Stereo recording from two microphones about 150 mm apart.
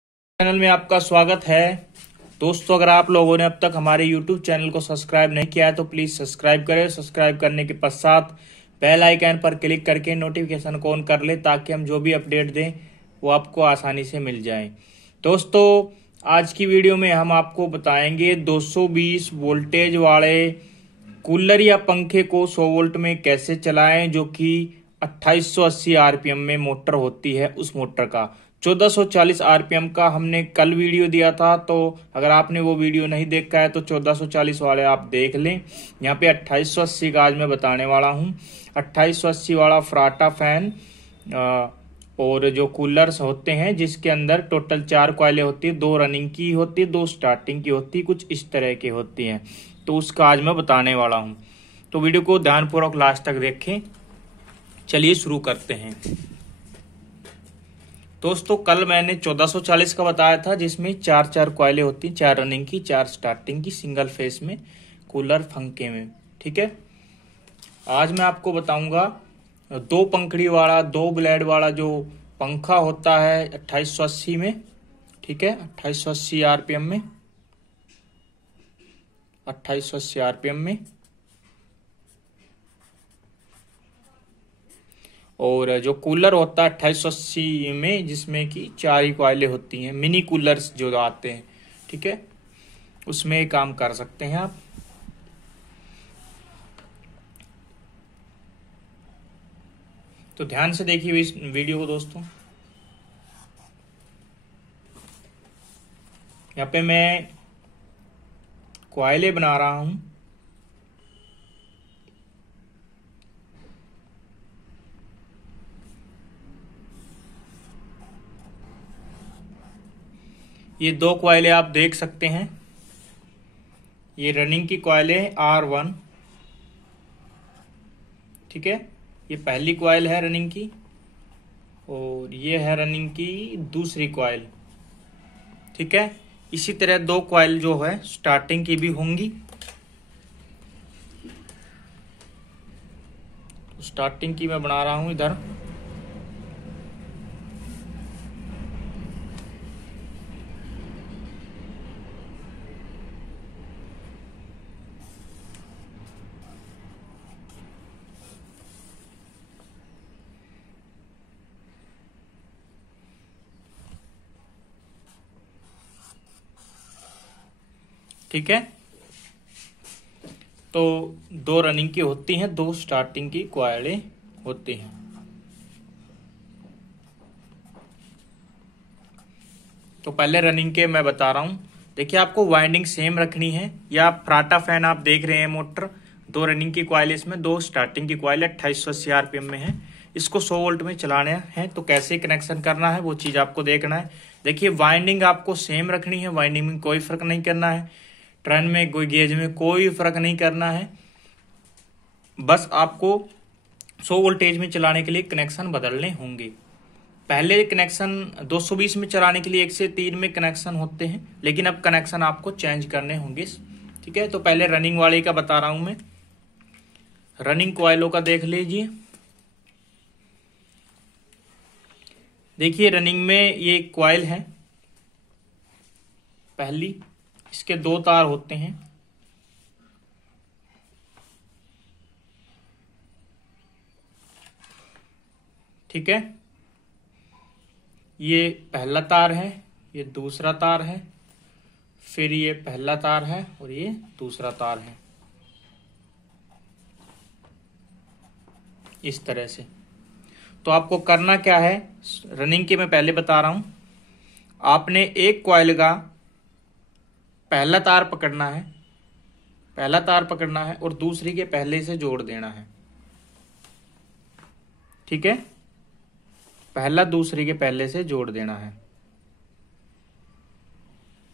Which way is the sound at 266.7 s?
45° right (ahead or behind).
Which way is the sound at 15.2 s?
90° right.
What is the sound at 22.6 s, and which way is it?
Speech, 70° right (ahead or behind).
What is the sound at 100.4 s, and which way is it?
Speech, 60° right (ahead or behind).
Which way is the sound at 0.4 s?
70° right (ahead or behind).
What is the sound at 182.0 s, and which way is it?
Speech, 45° right (ahead or behind).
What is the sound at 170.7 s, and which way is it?
Speech, 55° right (ahead or behind).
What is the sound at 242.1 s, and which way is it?
Speech, 55° right (ahead or behind).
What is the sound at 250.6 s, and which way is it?
Speech, 55° right (ahead or behind).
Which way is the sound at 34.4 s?
65° right (ahead or behind).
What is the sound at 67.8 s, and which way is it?
A man's voice, 60° right (ahead or behind).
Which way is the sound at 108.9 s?
65° right (ahead or behind).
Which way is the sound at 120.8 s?
55° right (ahead or behind).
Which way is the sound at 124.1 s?
55° right (ahead or behind).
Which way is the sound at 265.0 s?
45° right (ahead or behind).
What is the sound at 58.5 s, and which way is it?
Speech, 50° right (ahead or behind).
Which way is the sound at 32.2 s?
70° right (ahead or behind).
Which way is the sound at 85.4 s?
60° right (ahead or behind).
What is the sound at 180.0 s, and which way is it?
A man's voice, 50° right (ahead or behind).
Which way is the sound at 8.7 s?
65° right (ahead or behind).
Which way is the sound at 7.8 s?
80° right.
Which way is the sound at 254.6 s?
45° right (ahead or behind).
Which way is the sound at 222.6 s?
50° right (ahead or behind).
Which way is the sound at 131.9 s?
65° right (ahead or behind).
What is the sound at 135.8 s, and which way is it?
Speech, 40° right (ahead or behind).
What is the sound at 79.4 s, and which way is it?
A man's voice, 65° right (ahead or behind).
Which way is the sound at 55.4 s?
40° right (ahead or behind).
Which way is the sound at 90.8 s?
55° right (ahead or behind).